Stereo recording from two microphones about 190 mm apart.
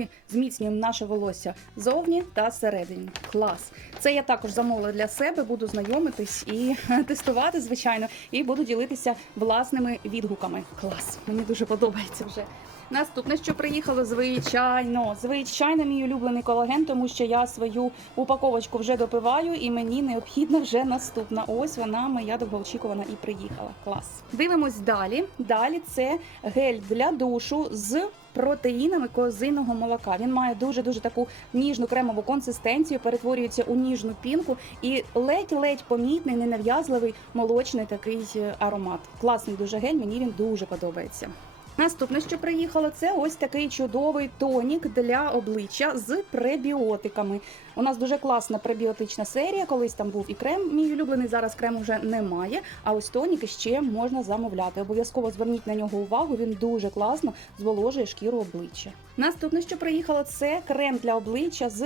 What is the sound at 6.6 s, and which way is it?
A woman's voice, 35° right (ahead or behind).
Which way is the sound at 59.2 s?
50° right (ahead or behind).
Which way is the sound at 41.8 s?
50° right (ahead or behind).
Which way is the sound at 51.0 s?
45° right (ahead or behind).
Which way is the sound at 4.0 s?
35° right (ahead or behind).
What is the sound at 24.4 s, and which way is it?
A woman's voice, 50° right (ahead or behind).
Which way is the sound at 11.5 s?
50° right (ahead or behind).